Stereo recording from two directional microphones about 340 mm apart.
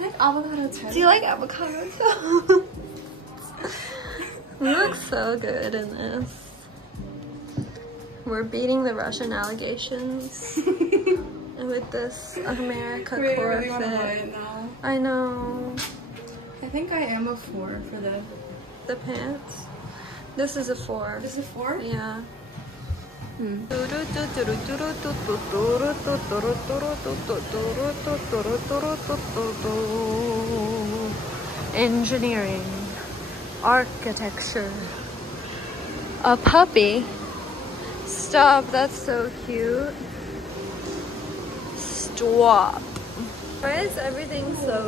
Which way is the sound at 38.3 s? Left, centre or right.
Centre.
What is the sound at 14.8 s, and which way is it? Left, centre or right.
A woman's voice, centre.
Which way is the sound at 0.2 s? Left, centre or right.
Right.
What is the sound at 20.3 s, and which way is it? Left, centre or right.
A woman's voice, centre.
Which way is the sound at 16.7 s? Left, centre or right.
Right.